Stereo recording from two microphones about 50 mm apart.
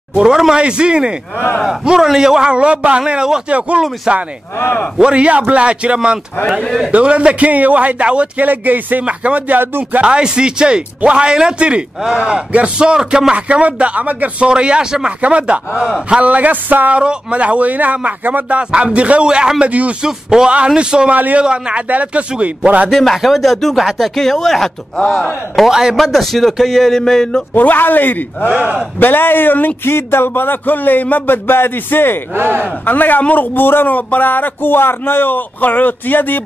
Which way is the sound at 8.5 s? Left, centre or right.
Right.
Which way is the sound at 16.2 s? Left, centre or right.
Right.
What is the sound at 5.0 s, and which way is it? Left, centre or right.
Speech, right.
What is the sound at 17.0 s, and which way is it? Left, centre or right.
Speech, right.